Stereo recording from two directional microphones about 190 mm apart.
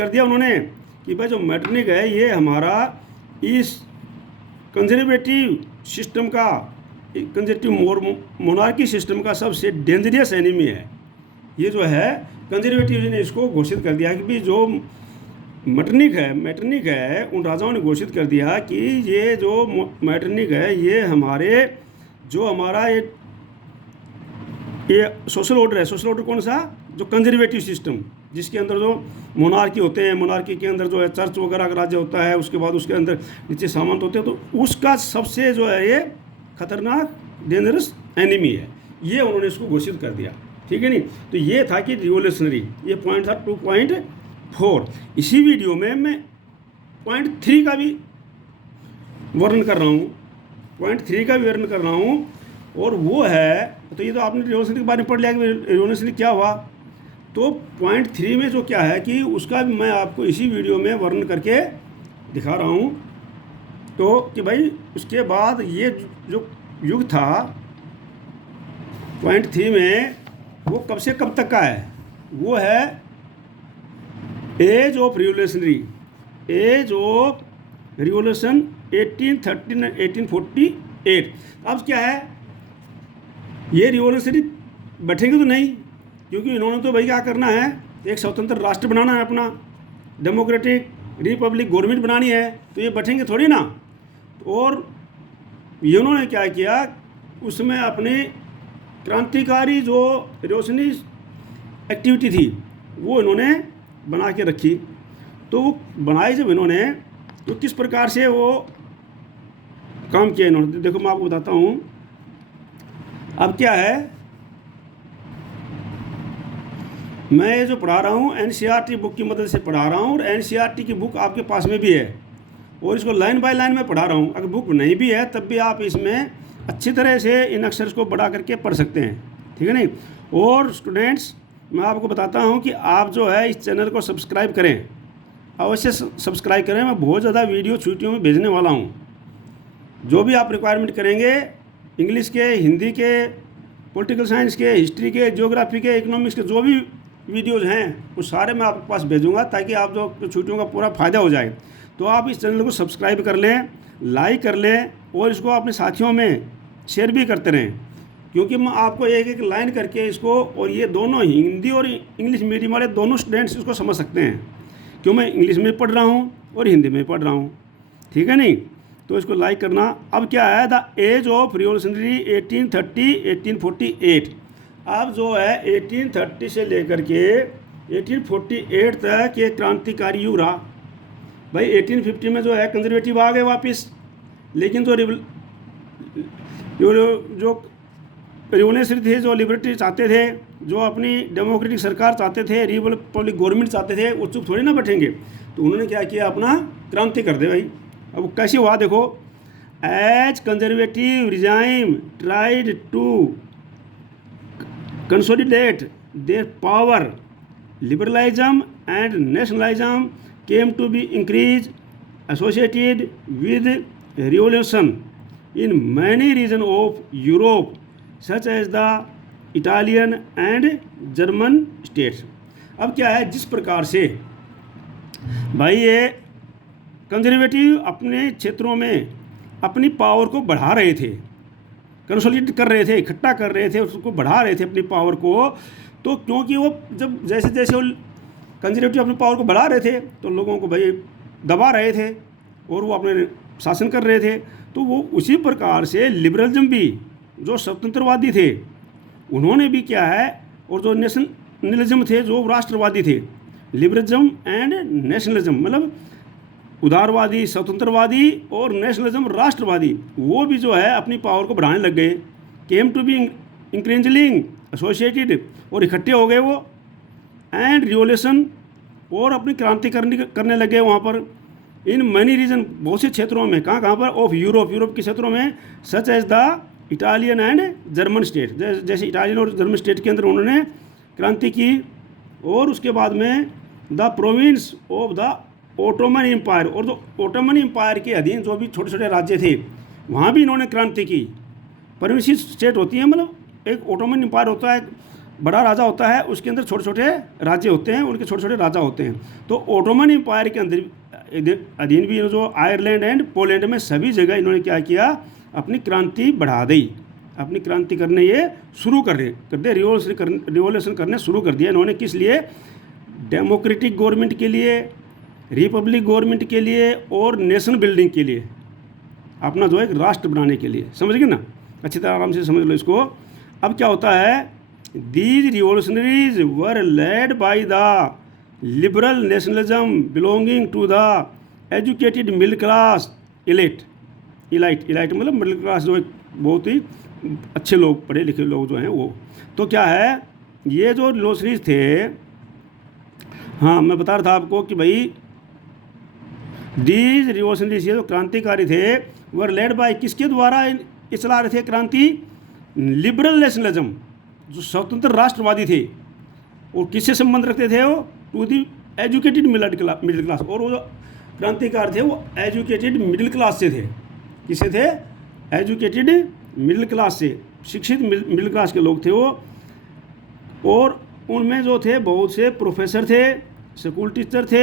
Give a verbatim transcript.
कर दिया उन्होंने कि भाई जो मैटरनिक है ये हमारा इस कंजर्वेटिव सिस्टम का, कंजर्वेटिव मोनार्की सिस्टम का सबसे डेंजरियस एनिमी है। ये जो है कंजर्वेटिव ने इसको घोषित कर दिया कि भी जो मैटरनिक है मैटरनिक है उन राजाओं ने घोषित कर दिया कि ये जो मैटरनिक है ये हमारे जो हमारा ये ये सोशल ऑर्डर है। सोशल ऑर्डर कौन सा? जो कंजर्वेटिव सिस्टम, जिसके अंदर जो मोनार्की होते हैं, मोनार्की के अंदर जो है चर्च वगैरह का राज्य होता है, उसके बाद उसके अंदर नीचे सामंत होते हैं, तो उसका सबसे जो है ये खतरनाक डेंजरस एनिमी है। ये उन्होंने इसको घोषित कर दिया, ठीक है नहीं। तो ये था कि रिवोल्यूशनरी, ये पॉइंट था टू पॉइंट फोर। इसी वीडियो में मैं पॉइंट थ्री का भी वर्णन कर रहा हूँ, पॉइंट थ्री का भी वर्णन कर रहा हूँ, और वो है, तो ये तो आपने रिवोल्यूशनरी के बारे में पढ़ लिया कि रिवोल्यूशनरी क्या हुआ। तो पॉइंट थ्री में जो क्या है कि उसका भी मैं आपको इसी वीडियो में वर्णन करके दिखा रहा हूँ। तो कि भाई उसके बाद ये जो युग था पॉइंट थ्री में, वो कब से कब तक का है? वो है as of revolutionary, as of revolution eighteen thirteen eighteen forty eight. अब क्या है, ये रिवोल्यूशनरी बैठेंगे तो नहीं, क्योंकि इन्होंने तो भाई क्या करना है, एक स्वतंत्र राष्ट्र बनाना है, अपना डेमोक्रेटिक रिपब्लिक गवर्नमेंट बनानी है, तो ये बैठेंगे थोड़ी ना। और ये उन्होंने क्या किया, उसमें अपने क्रांतिकारी जो रिवोल्यूशनरी एक्टिविटी थी वो इन्होंने बना के रखी। तो वो बनाई जब इन्होंने, तो किस प्रकार से वो काम किया इन्होंने, देखो मैं आपको बताता हूँ। अब क्या है, मैं ये जो पढ़ा रहा हूँ एनसीईआरटी बुक की मदद से पढ़ा रहा हूँ, और एनसीईआरटी की बुक आपके पास में भी है, और इसको लाइन बाय लाइन में पढ़ा रहा हूँ। अगर बुक नहीं भी है तब भी आप इसमें अच्छी तरह से इन अक्षर को बढ़ा करके पढ़ सकते हैं, ठीक है नहीं। और स्टूडेंट्स, मैं आपको बताता हूँ कि आप जो है इस चैनल को सब्सक्राइब करें, अवश्य सब्सक्राइब करें। मैं बहुत ज़्यादा वीडियो छुट्टियों में भेजने वाला हूँ। जो भी आप रिक्वायरमेंट करेंगे, इंग्लिश के, हिंदी के, पॉलिटिकल साइंस के, हिस्ट्री के, ज्योग्राफी के, इकोनॉमिक्स के, जो भी वीडियोज़ हैं वो सारे मैं आपके पास भेजूँगा, ताकि आप जो छुट्टियों का पूरा फ़ायदा हो जाए। तो आप इस चैनल को सब्सक्राइब कर लें, लाइक कर लें, और इसको अपने साथियों में शेयर भी करते रहें, क्योंकि मैं आपको एक एक लाइन करके इसको, और ये दोनों हिंदी और इंग्लिश मीडियम वाले दोनों स्टूडेंट्स इसको समझ सकते हैं, क्यों मैं इंग्लिश में पढ़ रहा हूँ और हिंदी में पढ़ रहा हूँ, ठीक है नहीं। तो इसको लाइक करना। अब क्या है, the age of revolutionary eighteen thirty eighteen forty eight. अब जो है एटीन थर्टी से लेकर के एटीन फोर्टी एट तक ये क्रांतिकारी युग रहा। भाई एटीन फिफ्टी में जो है कंजर्वेटिव आ गए वापस, लेकिन जो जो रिवोल्यूशनरी थे, जो लिबर्टी चाहते थे, जो अपनी डेमोक्रेटिक सरकार चाहते थे, रिपब्लिक गवर्नमेंट चाहते थे, वो चुप थोड़ी ना बैठेंगे। तो उन्होंने क्या किया, अपना क्रांति कर दे भाई। अब कैसे हुआ देखो, As conservative regime tried to consolidate their power, liberalism and nationalism came to be increased associated with revolution in many regions of Europe, such as the Italian and German states. अब क्या है, जिस प्रकार से भाई ये कंजर्वेटिव अपने क्षेत्रों में अपनी पावर को बढ़ा रहे थे, कंसोलिडेट कर रहे थे, इकट्ठा कर रहे थे, उसको बढ़ा रहे थे अपनी पावर को, तो क्योंकि वो जब जैसे जैसे वो कंजर्वेटिव अपनी पावर को बढ़ा रहे थे तो लोगों को भाई दबा रहे थे और वो अपने शासन कर रहे थे। तो वो उसी प्रकार से लिबरलिज्म भी, जो स्वतंत्रवादी थे उन्होंने भी क्या है, और जो नेशनलिज्म थे जो राष्ट्रवादी थे, लिबरलिज्म एंड नेशनलिज्म मतलब उदारवादी, स्वतंत्रवादी और नेशनलिज्म राष्ट्रवादी, वो भी जो है अपनी पावर को बढ़ाने लग गए। Came to be increasing associated, और इकट्ठे हो गए वो, एंड रिवोल्यूशन, और अपनी क्रांति करने करने लगे वहाँ पर इन मनी रीजन, बहुत से क्षेत्रों में। कहाँ कहाँ पर? ऑफ यूरोप, यूरोप के क्षेत्रों में, such as the Italian and German state, जैसे इटालियन और जर्मन स्टेट के अंदर उन्होंने क्रांति की। और उसके बाद में the province of the Ottoman empire, और जो ओटोमन एम्पायर के अधीन जो भी छोटे छोटे राज्य थे वहाँ भी इन्होंने क्रांति की। परमिसिव स्टेट होती है, मतलब एक ओटोमन एम्पायर होता है, बड़ा राजा होता है, उसके अंदर छोटे छोटे राज्य होते हैं, उनके छोटे छोटे राजा होते हैं। तो ओटोमन एम्पायर के अंदर अधीन भी जो आयरलैंड एंड पोलैंड में सभी जगह इन्होंने क्या किया, अपनी क्रांति बढ़ा दी, अपनी क्रांति करने ये शुरू कर रहे कर दे रिवोल्यूशन करने रिवोल्यूशन करने शुरू कर दिया इन्होंने। किस लिए? डेमोक्रेटिक गवर्नमेंट के लिए, रिपब्लिक गवर्नमेंट के लिए और नेशन बिल्डिंग के लिए, अपना जो एक राष्ट्र बनाने के लिए। समझ गए ना? अच्छी तरह आराम से समझ लो इसको। अब क्या होता है, these revolutionaries were led by the liberal nationalism belonging to the educated middle class elite elite elite मतलब मिडिल क्लास, जो एक बहुत ही अच्छे लोग, पढ़े लिखे लोग जो हैं वो। तो क्या है, ये जो रिवोल्यूशनरीज थे, हाँ मैं बता रहा था आपको कि भाई दीज रिवोल्यूशनरीज, ये जो क्रांतिकारी थे, वर लेड बाय, किसके द्वारा ये चला रहे थे क्रांति? लिबरल नेशनलिज्म, जो स्वतंत्र राष्ट्रवादी थे। और किससे संबंध रखते थे वो? To the educated middle class, और वो जो क्रांतिकार थे वो एजुकेटेड मिडिल क्लास से थे। किससे थे? एजुकेटेड मिडिल क्लास से, शिक्षित मिडिल क्लास के लोग थे वो। और उनमें जो थे बहुत से प्रोफेसर थे, स्कूल टीचर थे,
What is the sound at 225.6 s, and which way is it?
A man's voice, 55° right (ahead or behind).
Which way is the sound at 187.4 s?
55° right (ahead or behind).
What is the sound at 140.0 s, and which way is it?
A man's voice, 45° right (ahead or behind).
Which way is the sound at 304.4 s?
55° right (ahead or behind).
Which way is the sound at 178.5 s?
65° right (ahead or behind).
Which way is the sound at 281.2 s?
60° right (ahead or behind).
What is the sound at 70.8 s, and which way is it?
Speech, 45° right (ahead or behind).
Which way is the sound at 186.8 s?
55° right (ahead or behind).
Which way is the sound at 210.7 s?
55° right (ahead or behind).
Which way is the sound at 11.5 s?
45° right (ahead or behind).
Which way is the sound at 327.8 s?
65° right (ahead or behind).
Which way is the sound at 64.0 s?
50° right (ahead or behind).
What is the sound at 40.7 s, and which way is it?
A man's voice, 70° right (ahead or behind).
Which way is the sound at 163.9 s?
55° right (ahead or behind).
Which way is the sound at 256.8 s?
65° right (ahead or behind).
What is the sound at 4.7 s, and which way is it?
Speech, 60° right (ahead or behind).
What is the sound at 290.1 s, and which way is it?
Speech, 55° right (ahead or behind).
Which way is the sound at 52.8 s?
50° right (ahead or behind).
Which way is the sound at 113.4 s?
45° right (ahead or behind).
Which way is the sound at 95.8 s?
45° right (ahead or behind).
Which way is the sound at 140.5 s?
45° right (ahead or behind).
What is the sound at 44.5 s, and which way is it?
Speech, 80° right.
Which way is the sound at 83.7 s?
50° right (ahead or behind).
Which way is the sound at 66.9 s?
50° right (ahead or behind).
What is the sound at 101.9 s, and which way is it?
A man's voice, 45° right (ahead or behind).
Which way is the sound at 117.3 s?
45° right (ahead or behind).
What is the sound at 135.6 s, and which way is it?
A man's voice, 45° right (ahead or behind).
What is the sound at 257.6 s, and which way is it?
A man's voice, 60° right (ahead or behind).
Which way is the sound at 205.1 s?
55° right (ahead or behind).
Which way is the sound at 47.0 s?
65° right (ahead or behind).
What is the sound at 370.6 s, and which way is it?
Speech, 55° right (ahead or behind).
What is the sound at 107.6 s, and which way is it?
A man's voice, 60° right (ahead or behind).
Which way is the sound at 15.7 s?
55° right (ahead or behind).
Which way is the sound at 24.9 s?
60° right (ahead or behind).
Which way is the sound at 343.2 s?
60° right (ahead or behind).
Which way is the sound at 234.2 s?
60° right (ahead or behind).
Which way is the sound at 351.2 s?
55° right (ahead or behind).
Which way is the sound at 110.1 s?
55° right (ahead or behind).